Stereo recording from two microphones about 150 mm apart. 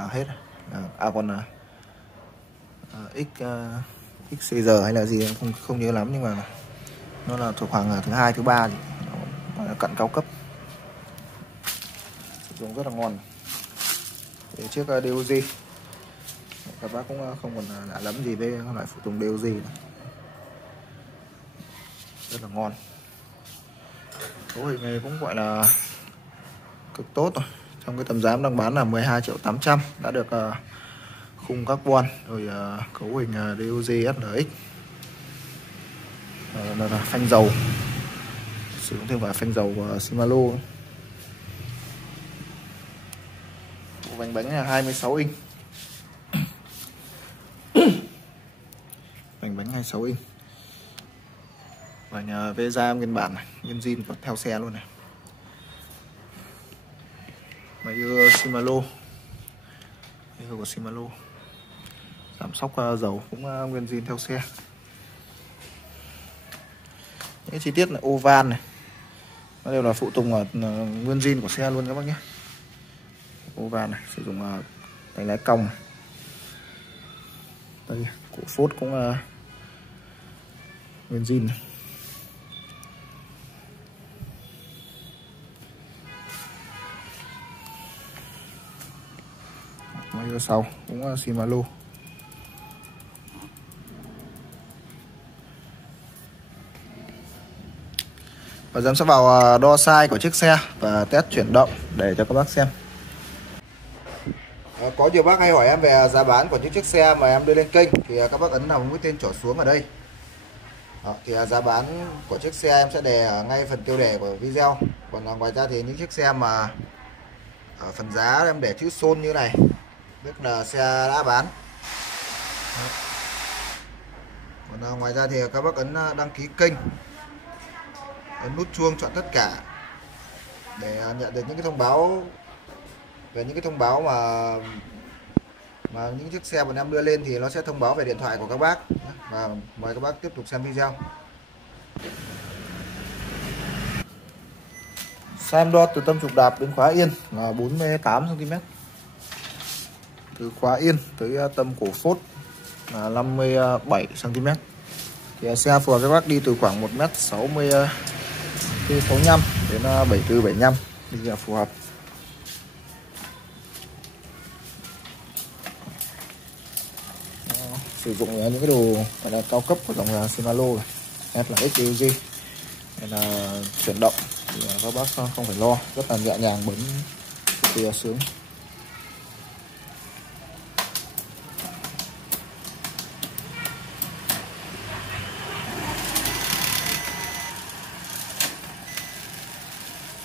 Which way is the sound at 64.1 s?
5° left (ahead or behind).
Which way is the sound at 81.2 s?
40° left (ahead or behind).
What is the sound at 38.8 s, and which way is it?
Speech, centre (ahead or behind).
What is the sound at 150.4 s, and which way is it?
Speech, 20° left (ahead or behind).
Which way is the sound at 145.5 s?
10° left (ahead or behind).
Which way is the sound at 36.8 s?
10° right (ahead or behind).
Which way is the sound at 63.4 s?
10° right (ahead or behind).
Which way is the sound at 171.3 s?
30° left (ahead or behind).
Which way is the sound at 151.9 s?
30° left (ahead or behind).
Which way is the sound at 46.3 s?
35° left (ahead or behind).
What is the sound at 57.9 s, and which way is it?
Speech, 10° right (ahead or behind).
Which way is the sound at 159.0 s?
25° left (ahead or behind).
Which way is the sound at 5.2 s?
Centre (ahead or behind).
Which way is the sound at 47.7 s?
35° left (ahead or behind).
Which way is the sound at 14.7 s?
10° right (ahead or behind).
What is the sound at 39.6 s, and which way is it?
Speech, 20° left (ahead or behind).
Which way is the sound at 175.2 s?
25° left (ahead or behind).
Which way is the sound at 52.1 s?
5° left (ahead or behind).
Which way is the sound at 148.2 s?
Centre (ahead or behind).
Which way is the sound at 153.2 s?
10° left (ahead or behind).